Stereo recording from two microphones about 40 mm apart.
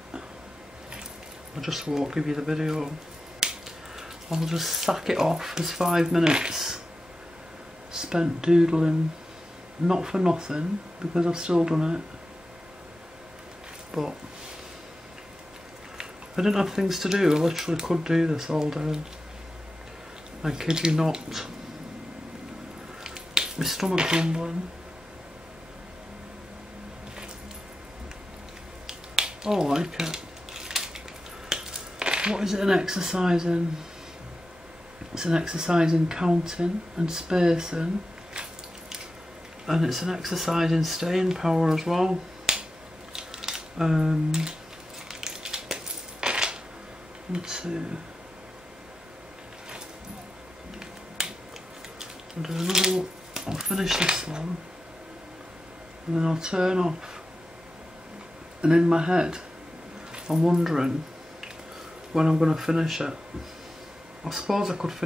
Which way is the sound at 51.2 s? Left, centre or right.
Centre.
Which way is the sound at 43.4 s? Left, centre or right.
Centre.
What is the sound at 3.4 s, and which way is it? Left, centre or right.
Finger snapping, centre.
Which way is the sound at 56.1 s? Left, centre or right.
Centre.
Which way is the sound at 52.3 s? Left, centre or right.
Centre.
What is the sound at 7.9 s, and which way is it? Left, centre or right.
Speech, centre.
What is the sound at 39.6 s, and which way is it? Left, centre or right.
Speech, centre.